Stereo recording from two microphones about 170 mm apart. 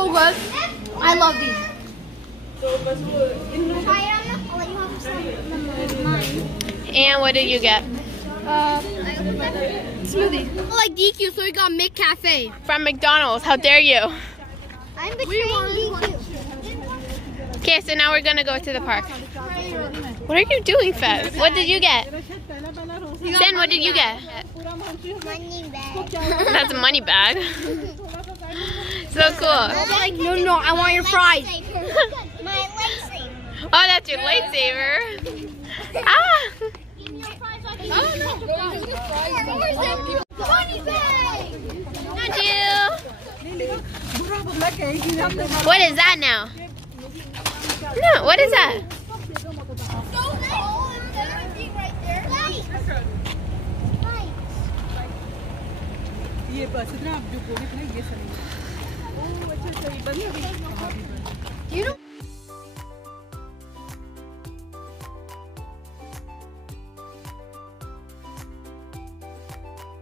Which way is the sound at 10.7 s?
85° left.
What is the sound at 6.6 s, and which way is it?
Speech, 5° right (ahead or behind).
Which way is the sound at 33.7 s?
Centre (ahead or behind).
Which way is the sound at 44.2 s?
70° left (ahead or behind).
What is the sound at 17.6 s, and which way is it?
A woman's voice, centre (ahead or behind).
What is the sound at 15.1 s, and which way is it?
A woman's voice, centre (ahead or behind).